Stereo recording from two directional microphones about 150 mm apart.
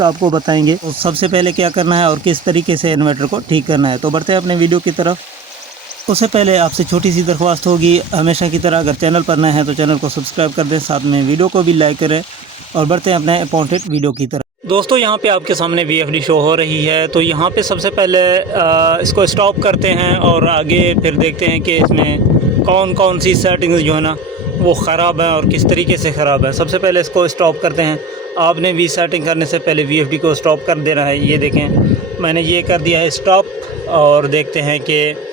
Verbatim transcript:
आपको बताएंगे। तो सबसे पहले क्या करना है और किस तरीके से इन्वर्टर को ठीक करना है। तो बढ़ते हैं अपने वीडियो की तरफ। उससे पहले आपसे छोटी सी दरख्वास्त होगी, हमेशा की तरह अगर चैनल पर नए हैं तो चैनल को सब्सक्राइब कर दें, साथ में वीडियो को भी लाइक करें और बढ़ते हैं अपने इंपॉर्टेंट वीडियो की तरफ। दोस्तों यहाँ पे आपके सामने वी एफ डी शो हो रही है। तो यहाँ पे सबसे पहले आ, इसको स्टॉप करते हैं और आगे फिर देखते हैं कि इसमें कौन कौन सी सेटिंग्स जो है ना वो ख़राब है और किस तरीके से ख़राब है। सबसे पहले इसको स्टॉप करते हैं। आपने वी सेटिंग करने से पहले वी एफ डी को स्टॉप कर देना है। ये देखें मैंने ये कर दिया है स्टॉप और देखते हैं कि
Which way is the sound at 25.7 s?
30° right (ahead or behind).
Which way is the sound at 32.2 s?
30° right (ahead or behind).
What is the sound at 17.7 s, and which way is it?
Speech, 25° right (ahead or behind).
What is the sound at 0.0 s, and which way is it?
Speech, 30° right (ahead or behind).